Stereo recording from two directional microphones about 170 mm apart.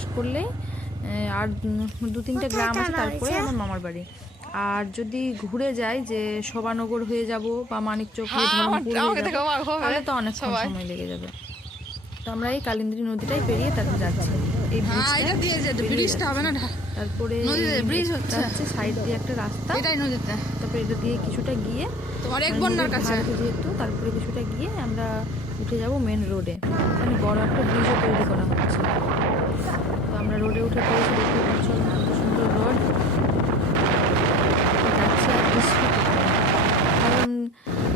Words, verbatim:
করলে আর দু তিনটে গ্রাম আছে তারপরে আমার মামার বাড়ি। আর যদি ঘুরে যাই যে শোভানগর হয়ে যাব বা মানিকচক হয়ে ধরমপুর তাহলে তো অনেক সময় লেগে যাবে। তো আমরা এই কালিন্দ্রী নদীটাই পেরিয়ে তারপর যাচ্ছি। এই ব্রিজটা হবে না, তারপরে ব্রিজ হচ্ছে সাইড দিয়ে একটা রাস্তা, এটাই নদীতে। তারপরে এটা দিয়ে কিছুটা গিয়ে তোমার এক বন্যার কাছে যেহেতু তারপরে কিছুটা গিয়ে আমরা উঠে যাব মেন রোডে। মানে বড় একটা ব্রিজও তৈরি করা হচ্ছে। তো আমরা রোডে উঠে পড়েছি, দেখতে পাচ্ছ এত সুন্দর রোড যাচ্ছে আর বৃষ্টি। কারণ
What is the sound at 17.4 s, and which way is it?
A woman's voice, 20° left (ahead or behind).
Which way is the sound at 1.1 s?
10° left (ahead or behind).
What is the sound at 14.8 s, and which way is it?
A woman's voice, 25° left (ahead or behind).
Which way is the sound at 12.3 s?
10° left (ahead or behind).